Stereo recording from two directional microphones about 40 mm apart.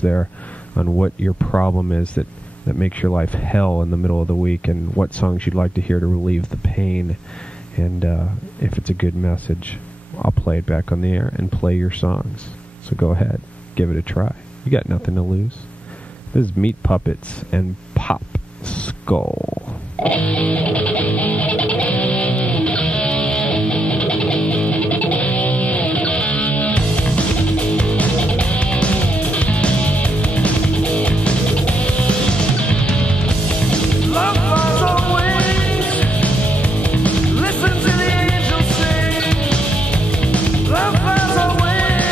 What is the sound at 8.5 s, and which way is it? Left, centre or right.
Speech, left.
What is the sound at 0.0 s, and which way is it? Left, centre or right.
Speech, left.